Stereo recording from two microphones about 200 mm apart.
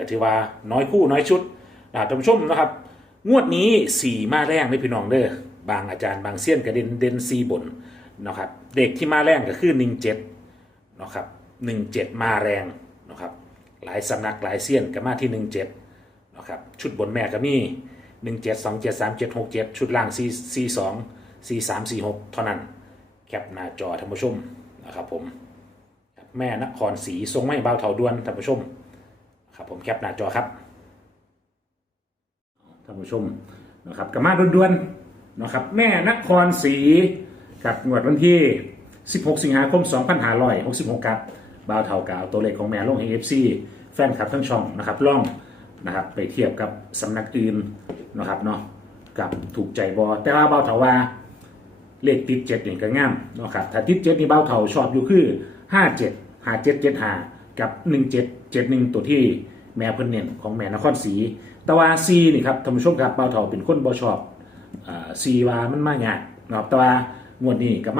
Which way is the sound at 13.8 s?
Centre (ahead or behind).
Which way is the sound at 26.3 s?
Centre (ahead or behind).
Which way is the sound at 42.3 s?
10° right (ahead or behind).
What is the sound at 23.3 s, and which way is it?
Speech, centre (ahead or behind).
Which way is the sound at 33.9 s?
5° right (ahead or behind).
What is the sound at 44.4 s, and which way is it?
Speech, 5° right (ahead or behind).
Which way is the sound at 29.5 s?
Centre (ahead or behind).